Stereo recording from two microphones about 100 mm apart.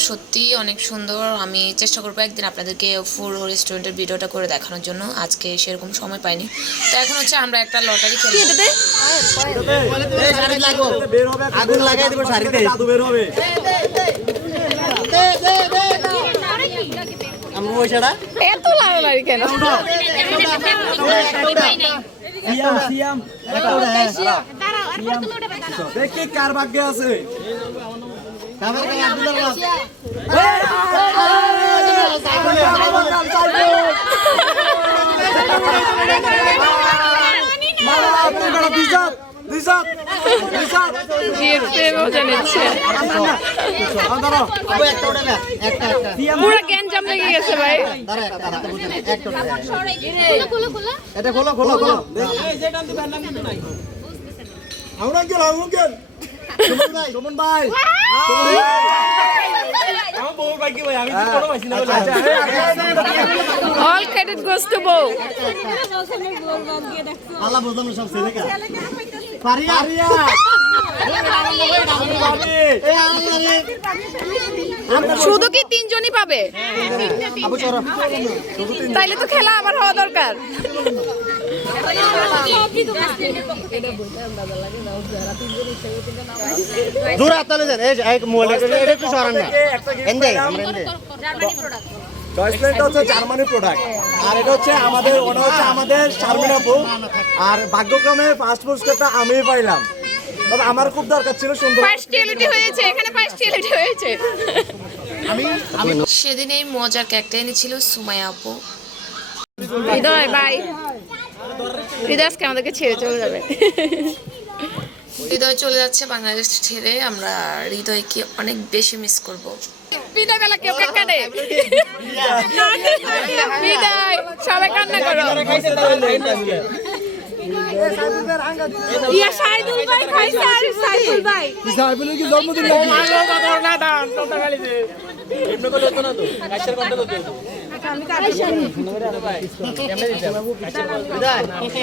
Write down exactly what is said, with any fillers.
সত্যি অনেক সুন্দর। আমি চেষ্টা করবো একদিন আপনাদেরকে ফুল রেস্টুরেন্টের ভিডিওটা করে দেখানোর জন্য, আজকে সেরকম সময় পাইনি। তো এখন হচ্ছে আমরা একটা লটারি খেলবো। এত লাড়ালাড়ি কেন? কার ভাগ্য আছে? পুরো গ্যাঞ্জাম লেগে গেছে ভাই। এটা খোলো খোলো খোলো। সুমন ভাই all credit goes to Bo. Allah bozam sab se dekha Faria Faria শুধু কি তিনজনই পাবে? তাইলে তো খেলা আবার হওয়া দরকার। দূর আতালে যান এই এক মোবাইল এটা একটু সরান না এন্ডে আমরা এন্ডে জয়সলেন্ট হচ্ছে জার্মানি প্রোডাক্ট আর এটা হচ্ছে আমাদের ওটা হচ্ছে আমাদের শারমিন আপু আর ভাগ্যক্রমে ফার্স্ট পুরস্কারটা আমি পাইলাম। তবে আমার খুব দরকার ছিল সুন্দর পার্সিয়ালিটি হয়েছে এখানে পার্সিয়ালিটি হয়েছে। আমি আমি সেদিন এই মজার কেকটা এনেছিল সুমাইয়া আপু। হৃদয় বাই হৃদয় আজকে আমাদেরকে ছেড়ে চলে যাবে। হৃদয় চলে যাচ্ছে বাংলাদেশ ছেড়ে। আমরা হৃদয়কে অনেক বেশি মিস করব। বিদায় বেলা কেউ কেক কাটে বিদায় সবাই কান্না করো। ইয়া সাইদুল ভাই খাইছে আর সাইদুল ভাই সাইদুলের কি জন্মদিন নাকি? মাগো কথা না দান তোটা গালিছে এমন করে হতো না তো কাইসার কন্ট্রোল হতো। আমি কাটাইছি ভাই কেমনে দিতে কাইসার বিদায়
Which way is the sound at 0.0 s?
40° right (ahead or behind).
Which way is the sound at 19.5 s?
5° left (ahead or behind).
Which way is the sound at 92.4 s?
20° right (ahead or behind).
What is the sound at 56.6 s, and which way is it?
A woman's voice, 20° right (ahead or behind).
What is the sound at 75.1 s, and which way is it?
A woman's voice, 20° right (ahead or behind).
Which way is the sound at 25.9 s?
30° right (ahead or behind).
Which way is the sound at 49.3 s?
15° right (ahead or behind).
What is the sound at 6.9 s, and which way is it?
Speech, 40° right (ahead or behind).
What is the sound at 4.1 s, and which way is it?
Speech, 45° right (ahead or behind).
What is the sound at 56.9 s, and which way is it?
Speech, 35° right (ahead or behind).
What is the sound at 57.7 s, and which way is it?
Speech, 15° left (ahead or behind).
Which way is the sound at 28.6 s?
25° right (ahead or behind).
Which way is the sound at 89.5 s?
25° right (ahead or behind).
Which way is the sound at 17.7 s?
20° right (ahead or behind).